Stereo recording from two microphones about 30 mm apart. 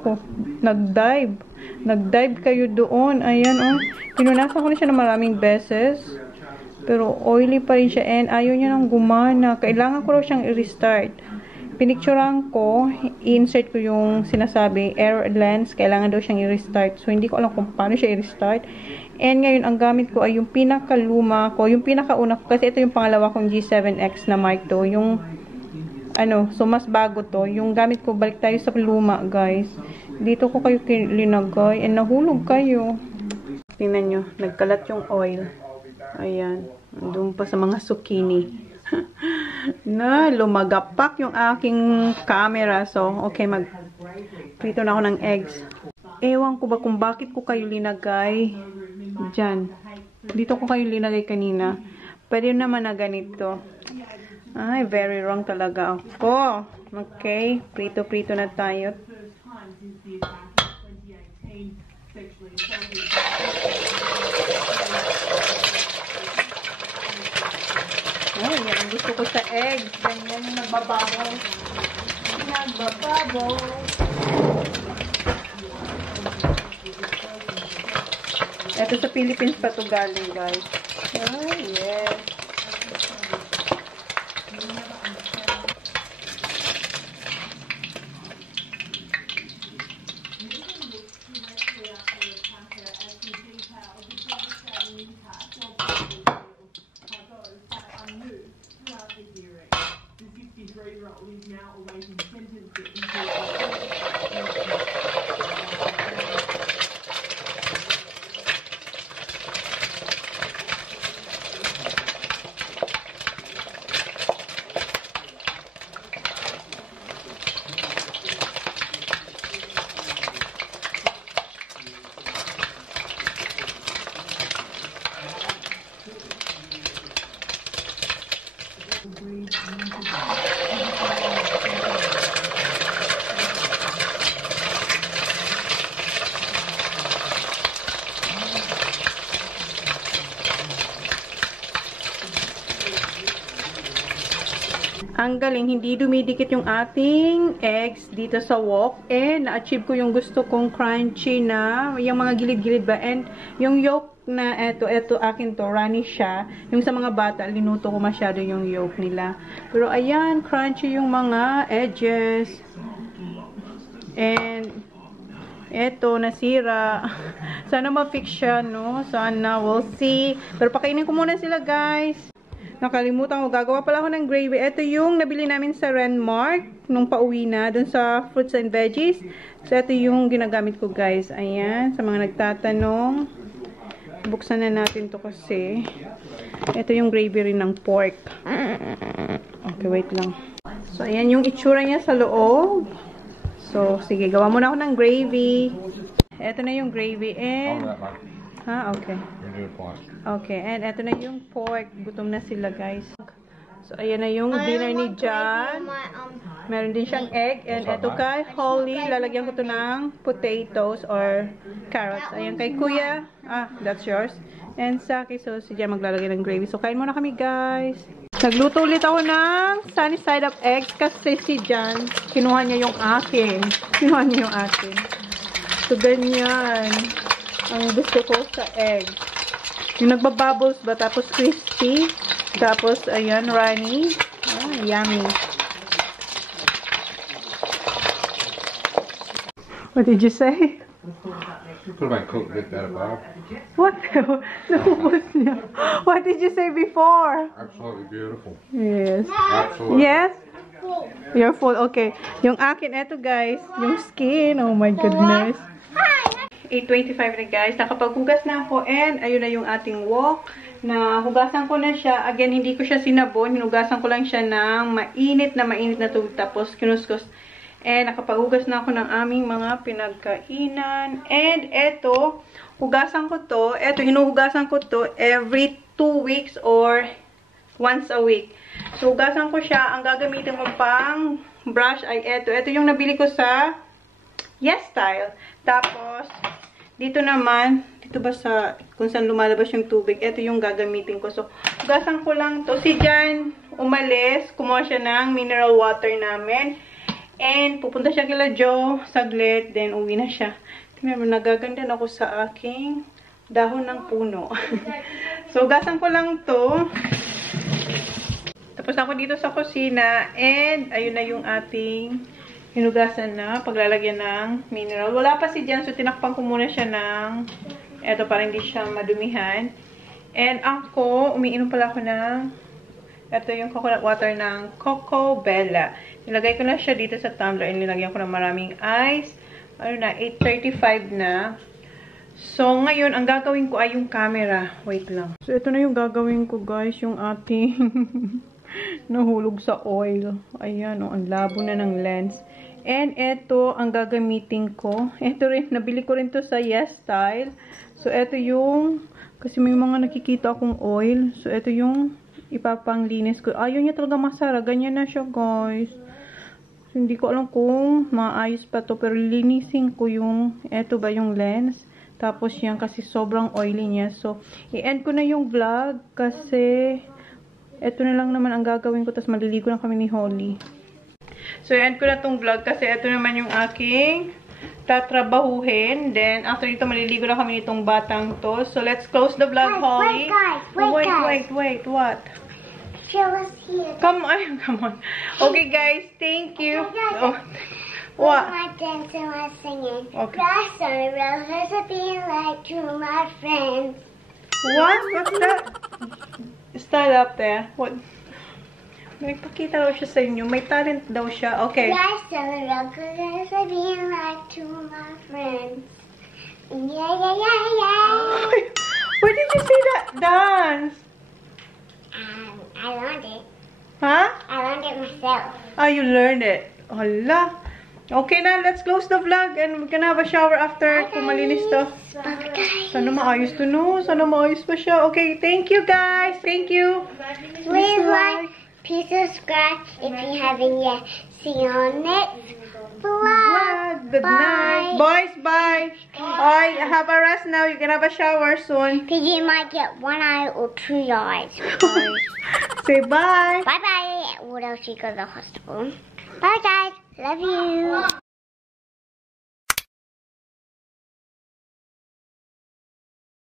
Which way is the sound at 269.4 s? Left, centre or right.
Right.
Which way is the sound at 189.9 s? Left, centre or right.
Right.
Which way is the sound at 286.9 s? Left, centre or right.
Right.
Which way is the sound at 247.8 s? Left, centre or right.
Right.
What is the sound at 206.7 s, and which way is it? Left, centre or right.
A woman's voice, right.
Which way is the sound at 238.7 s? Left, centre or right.
Right.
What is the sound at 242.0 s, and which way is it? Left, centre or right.
A man's voice, right.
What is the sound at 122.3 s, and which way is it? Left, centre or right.
Stir, right.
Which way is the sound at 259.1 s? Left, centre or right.
Right.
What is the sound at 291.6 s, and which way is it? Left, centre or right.
Speech, right.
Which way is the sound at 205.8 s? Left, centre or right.
Right.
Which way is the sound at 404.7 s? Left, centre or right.
Right.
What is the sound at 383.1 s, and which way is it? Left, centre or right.
Child singing, right.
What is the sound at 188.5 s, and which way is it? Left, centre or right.
Speech, right.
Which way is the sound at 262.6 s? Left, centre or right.
Right.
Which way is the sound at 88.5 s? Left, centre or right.
Right.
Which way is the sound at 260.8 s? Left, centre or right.
Right.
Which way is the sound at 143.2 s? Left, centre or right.
Right.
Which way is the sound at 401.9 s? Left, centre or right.
Right.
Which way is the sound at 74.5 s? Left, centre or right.
Right.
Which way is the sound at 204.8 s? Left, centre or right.
Right.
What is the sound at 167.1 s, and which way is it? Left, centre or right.
A woman's voice, right.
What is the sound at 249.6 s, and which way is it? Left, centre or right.
A woman's voice, right.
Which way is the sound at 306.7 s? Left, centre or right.
Right.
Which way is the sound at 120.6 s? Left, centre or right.
Right.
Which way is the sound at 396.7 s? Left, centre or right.
Right.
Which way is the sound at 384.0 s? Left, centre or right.
Right.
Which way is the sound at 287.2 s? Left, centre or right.
Right.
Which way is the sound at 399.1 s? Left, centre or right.
Right.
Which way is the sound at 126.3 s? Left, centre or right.
Right.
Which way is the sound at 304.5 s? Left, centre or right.
Right.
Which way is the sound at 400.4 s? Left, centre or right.
Right.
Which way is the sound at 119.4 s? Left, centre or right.
Right.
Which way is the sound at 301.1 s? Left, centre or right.
Right.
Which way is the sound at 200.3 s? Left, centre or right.
Right.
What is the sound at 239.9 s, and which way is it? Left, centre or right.
A woman's voice, right.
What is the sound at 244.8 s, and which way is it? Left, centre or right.
A woman's voice, right.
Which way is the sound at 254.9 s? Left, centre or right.
Right.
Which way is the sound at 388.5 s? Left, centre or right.
Right.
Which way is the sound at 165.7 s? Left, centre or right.
Right.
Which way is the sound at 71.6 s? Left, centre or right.
Right.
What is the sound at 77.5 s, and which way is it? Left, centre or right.
Stir, right.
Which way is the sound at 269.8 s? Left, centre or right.
Right.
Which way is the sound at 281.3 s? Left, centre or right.
Right.